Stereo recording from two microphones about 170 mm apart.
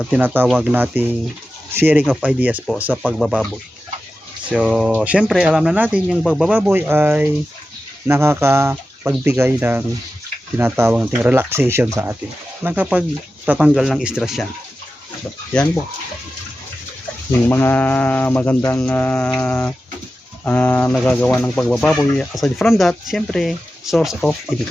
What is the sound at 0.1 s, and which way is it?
Speech, 10° right (ahead or behind).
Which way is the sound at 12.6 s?
5° right (ahead or behind).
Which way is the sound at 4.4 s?
5° right (ahead or behind).